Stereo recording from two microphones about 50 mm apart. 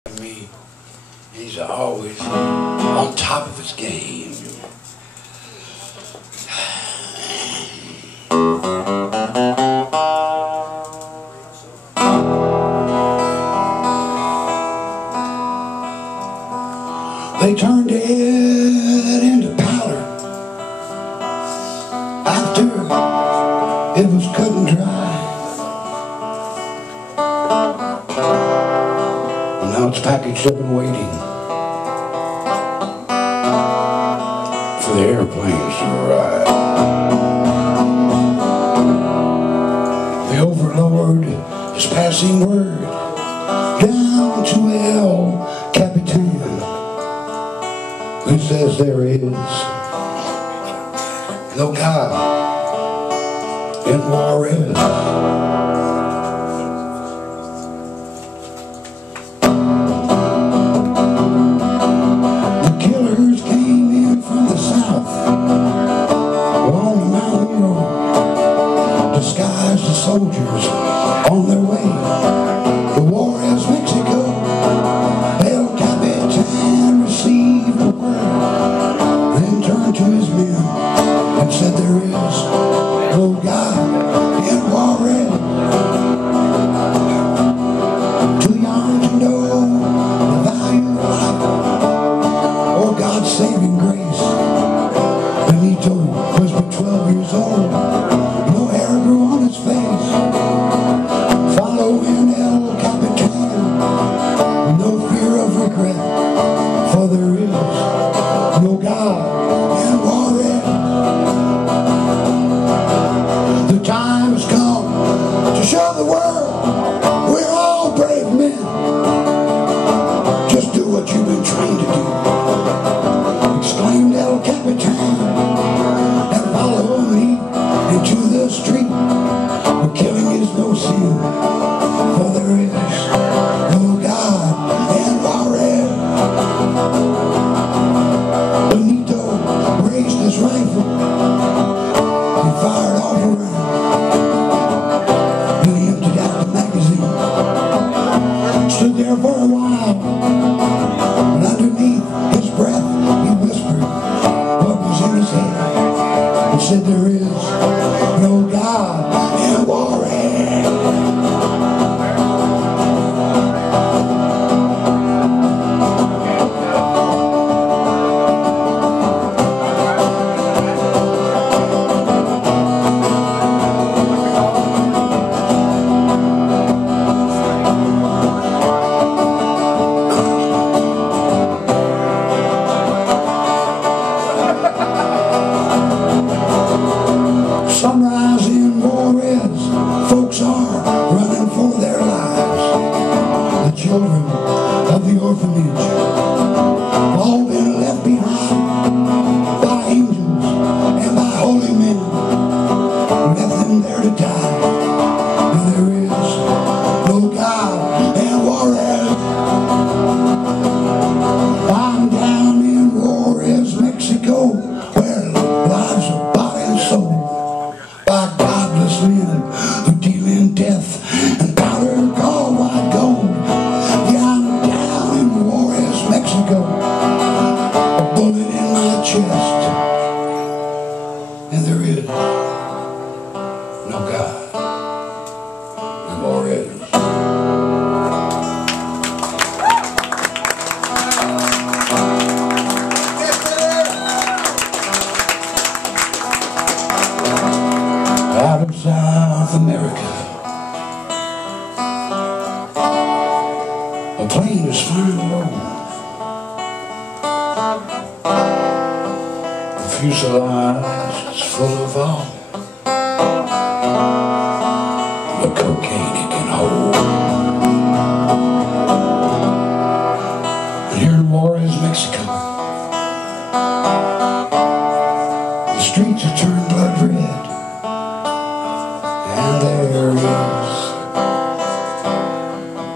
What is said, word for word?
me. He's always on top of his game. They turned it into powder after it was cut and dry. And now it's packaged up and waiting for the airplanes to arrive. The overlord is passing word down to El Capitan, who says there is no God in Juarez. The killers came in from the south along the mountain road, disguised as soldiers on their way to Juarez, Mexico. El Capitan received the word, then turned to his men and said there is no God in Juarez. Too young to know the value of life or God's saving grace. Benito was but twelve years old, no hair grew on his face. Following El Capitan, no fear of regret, for there is no God in Juarez. The time has come to show the world we're all brave men. Just do what you've been trained to do, exclaimed El Capitan, and follow me into the street. But killing is no sin, for there is no God in Juarez. Benito raised his rifle and fired off a round. Then he emptied out the magazine, stood there for a while, and underneath his breath he whispered what was in his head and said there is no God in Juarez. Sunrise in Juarez, folks are running for their lives. The children of the orphanage all been left behind by angels and by holy men, left them there to die. And there is no God in Juarez. I'm down in Juarez, Mexico, where lives are bought and sold by godless men who deal in death and powder called white gold. Yeah, I'm down in Juarez, Mexico, a bullet in my chest, and there is no God in Juarez. Out of South America, a plane is flying low. The fuselage is full of all the cocaine it can hold. And here in Juarez, Mexico, the streets are turned blood red. And there is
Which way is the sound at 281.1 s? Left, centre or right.
Centre.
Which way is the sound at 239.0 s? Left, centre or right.
Left.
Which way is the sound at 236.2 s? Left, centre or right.
Centre.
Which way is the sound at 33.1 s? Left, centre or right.
Right.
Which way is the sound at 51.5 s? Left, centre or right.
Right.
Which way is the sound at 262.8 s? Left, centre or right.
Right.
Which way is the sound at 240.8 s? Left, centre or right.
Left.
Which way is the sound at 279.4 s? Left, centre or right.
Right.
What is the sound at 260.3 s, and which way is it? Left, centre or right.
Music, centre.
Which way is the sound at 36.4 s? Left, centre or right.
Centre.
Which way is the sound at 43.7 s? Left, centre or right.
Centre.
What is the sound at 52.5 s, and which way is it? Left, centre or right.
Music, centre.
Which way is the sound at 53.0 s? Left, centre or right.
Right.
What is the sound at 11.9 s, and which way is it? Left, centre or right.
Music, right.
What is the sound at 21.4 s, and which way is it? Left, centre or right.
Music, centre.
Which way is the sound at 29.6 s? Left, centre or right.
Right.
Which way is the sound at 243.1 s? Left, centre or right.
Left.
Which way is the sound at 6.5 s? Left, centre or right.
Right.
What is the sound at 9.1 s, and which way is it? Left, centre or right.
Music, right.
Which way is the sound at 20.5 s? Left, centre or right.
Centre.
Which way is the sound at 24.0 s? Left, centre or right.
Right.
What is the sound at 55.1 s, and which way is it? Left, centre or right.
Music, centre.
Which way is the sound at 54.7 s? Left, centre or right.
Centre.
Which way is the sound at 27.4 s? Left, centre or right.
Centre.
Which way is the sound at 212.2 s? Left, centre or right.
Centre.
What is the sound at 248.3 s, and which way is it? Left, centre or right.
Music, centre.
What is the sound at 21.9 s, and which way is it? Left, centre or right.
Music, centre.